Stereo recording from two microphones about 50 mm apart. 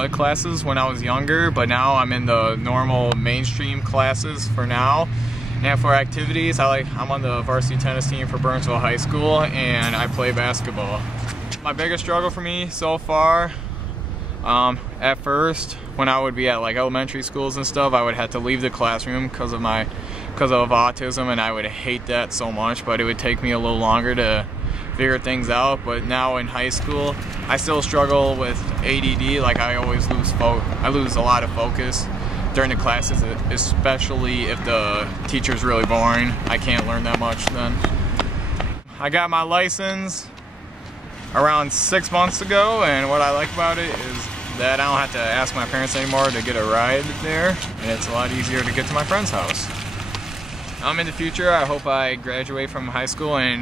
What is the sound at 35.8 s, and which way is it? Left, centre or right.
Speech, centre.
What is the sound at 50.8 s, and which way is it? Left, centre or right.
Speech, centre.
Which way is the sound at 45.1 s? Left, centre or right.
Centre.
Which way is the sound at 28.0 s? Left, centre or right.
Centre.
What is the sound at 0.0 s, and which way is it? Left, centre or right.
Speech, centre.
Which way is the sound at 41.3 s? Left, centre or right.
Centre.